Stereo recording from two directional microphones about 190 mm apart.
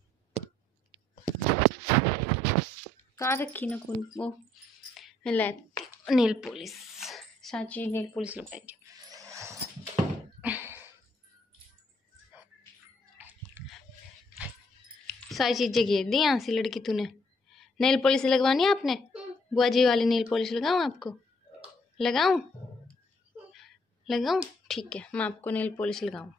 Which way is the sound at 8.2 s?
5° right (ahead or behind).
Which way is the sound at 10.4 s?
10° right (ahead or behind).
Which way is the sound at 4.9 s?
Centre (ahead or behind).